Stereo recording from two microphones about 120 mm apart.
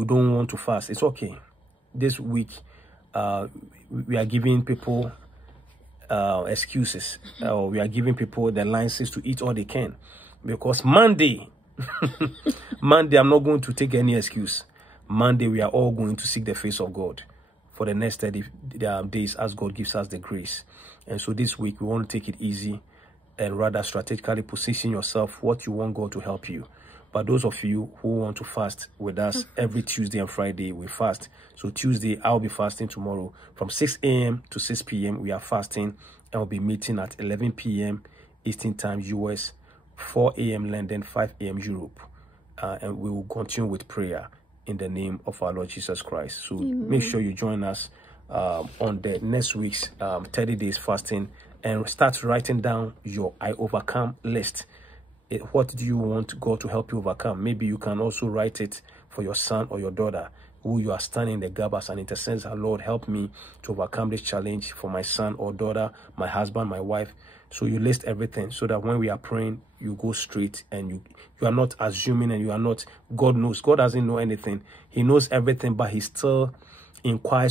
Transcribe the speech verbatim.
you don't want to fast, it's okay. This week uh we are giving people uh excuses, or uh, we are giving people the license to eat all they can, because Monday Monday I'm not going to take any excuse. Monday we are all going to seek the face of God for the next thirty days as God gives us the grace. And so this week we want to take it easy and rather strategically position yourself what you want God to help you. But those of you who want to fast with us, every Tuesday and Friday we fast. So Tuesday I'll be fasting tomorrow from six A M to six P M we are fasting, and we'll be meeting at eleven P M Eastern Time U S, four A M London, five A M Europe, uh, and we will continue with prayer in the name of our Lord Jesus Christ. So mm-hmm. make sure you join us um, on the next week's um, thirty days fasting, and start writing down your I overcome list. It, what do you want God to help you overcome? Maybe you can also write it for your son or your daughter who you are standing in the gap as an intercessor. Lord, help me to overcome this challenge for my son or daughter, my husband, my wife. So you list everything so that when we are praying, you go straight, and you you are not assuming, and you are not, God knows. God doesn't know anything. He knows everything, but he still inquires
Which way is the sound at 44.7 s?
15° right (ahead or behind).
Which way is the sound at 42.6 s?
15° right (ahead or behind).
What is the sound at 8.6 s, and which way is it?
Speech, 35° right (ahead or behind).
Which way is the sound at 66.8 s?
40° right (ahead or behind).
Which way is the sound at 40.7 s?
15° right (ahead or behind).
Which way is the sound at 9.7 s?
15° right (ahead or behind).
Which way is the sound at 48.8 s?
35° right (ahead or behind).